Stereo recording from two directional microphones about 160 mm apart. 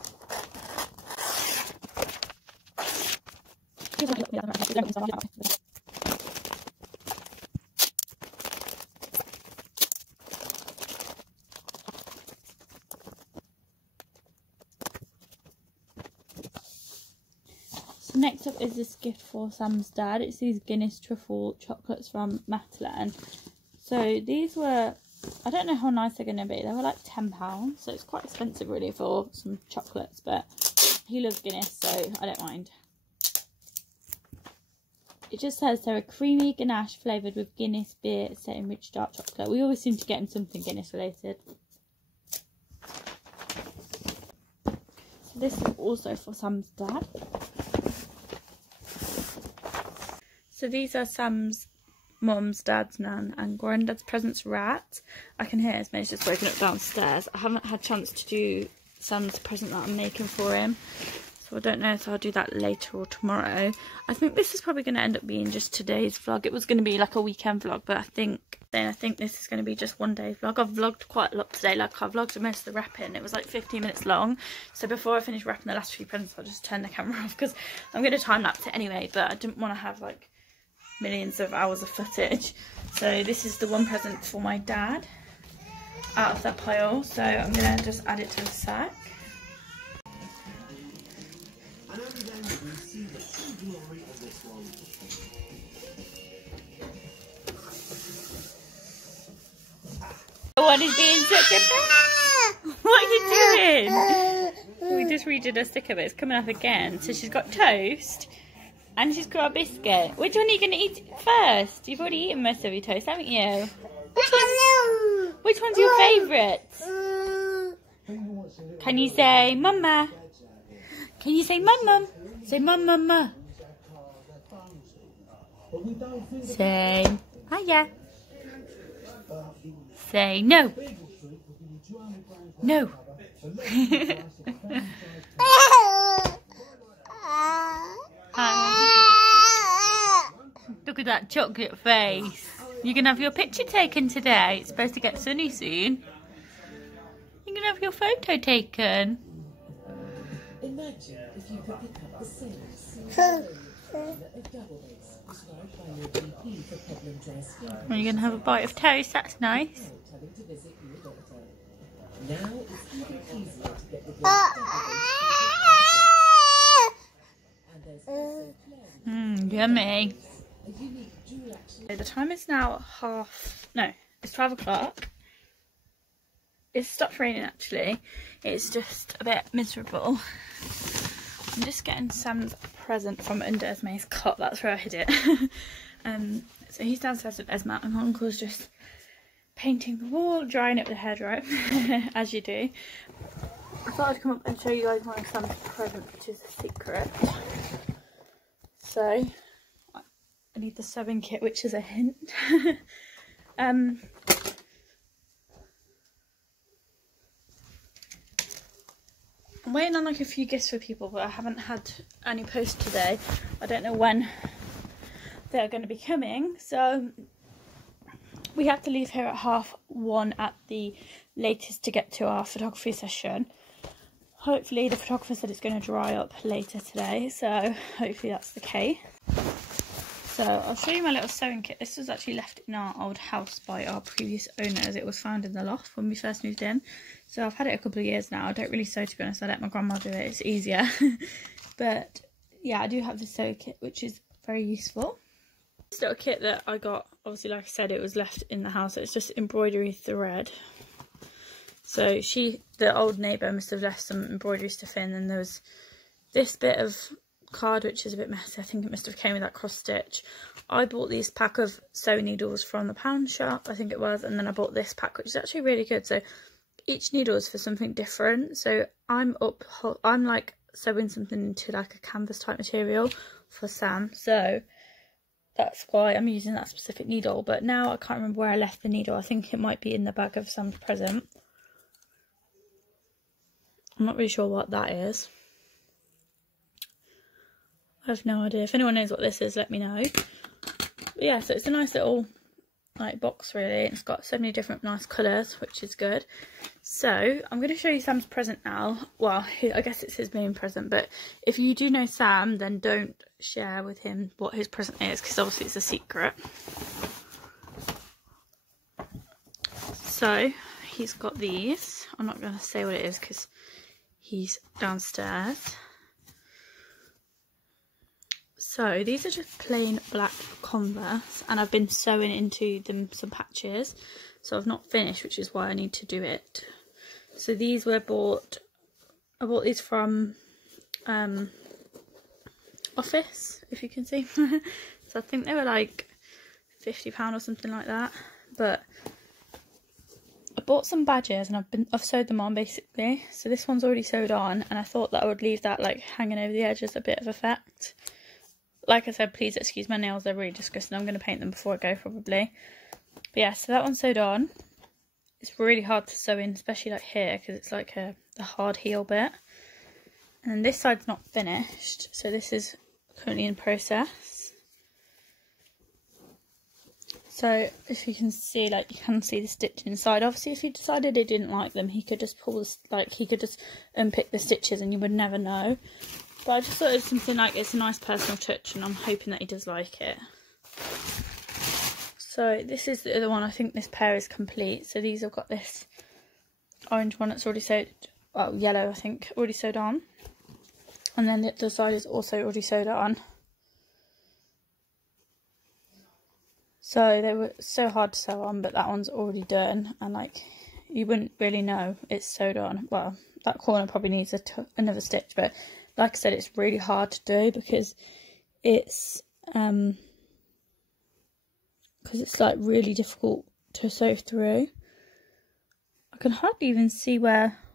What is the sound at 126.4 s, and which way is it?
Speech, 30° left (ahead or behind).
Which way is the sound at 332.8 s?
25° left (ahead or behind).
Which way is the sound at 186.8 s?
5° left (ahead or behind).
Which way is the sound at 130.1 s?
5° right (ahead or behind).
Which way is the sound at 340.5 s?
15° left (ahead or behind).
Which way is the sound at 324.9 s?
30° left (ahead or behind).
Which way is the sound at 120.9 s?
25° left (ahead or behind).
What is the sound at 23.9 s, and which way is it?
Speech, centre (ahead or behind).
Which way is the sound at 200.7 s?
Centre (ahead or behind).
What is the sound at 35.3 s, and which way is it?
Speech, 5° left (ahead or behind).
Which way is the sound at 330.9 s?
25° left (ahead or behind).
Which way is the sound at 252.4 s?
20° left (ahead or behind).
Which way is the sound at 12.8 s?
20° left (ahead or behind).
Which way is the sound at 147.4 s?
Centre (ahead or behind).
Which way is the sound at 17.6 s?
Centre (ahead or behind).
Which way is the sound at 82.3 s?
10° right (ahead or behind).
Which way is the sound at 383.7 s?
15° left (ahead or behind).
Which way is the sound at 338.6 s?
20° left (ahead or behind).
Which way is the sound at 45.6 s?
5° right (ahead or behind).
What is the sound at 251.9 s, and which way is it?
Speech, 40° left (ahead or behind).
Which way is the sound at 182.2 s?
5° right (ahead or behind).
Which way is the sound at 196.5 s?
25° left (ahead or behind).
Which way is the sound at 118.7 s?
10° left (ahead or behind).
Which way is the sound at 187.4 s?
10° right (ahead or behind).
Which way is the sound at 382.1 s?
30° left (ahead or behind).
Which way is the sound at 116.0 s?
10° left (ahead or behind).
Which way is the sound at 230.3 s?
25° right (ahead or behind).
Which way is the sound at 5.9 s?
30° left (ahead or behind).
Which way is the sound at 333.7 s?
5° left (ahead or behind).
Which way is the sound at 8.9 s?
45° left (ahead or behind).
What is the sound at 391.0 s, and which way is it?
A woman's voice, 20° left (ahead or behind).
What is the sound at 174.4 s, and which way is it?
Speech, centre (ahead or behind).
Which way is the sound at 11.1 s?
30° left (ahead or behind).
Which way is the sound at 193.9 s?
15° left (ahead or behind).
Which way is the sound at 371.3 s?
30° left (ahead or behind).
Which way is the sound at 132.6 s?
5° right (ahead or behind).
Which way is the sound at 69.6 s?
10° left (ahead or behind).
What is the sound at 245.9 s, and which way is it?
Speech, 25° left (ahead or behind).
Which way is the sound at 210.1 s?
10° left (ahead or behind).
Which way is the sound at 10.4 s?
20° left (ahead or behind).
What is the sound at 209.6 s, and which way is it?
Speech, centre (ahead or behind).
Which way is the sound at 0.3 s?
25° left (ahead or behind).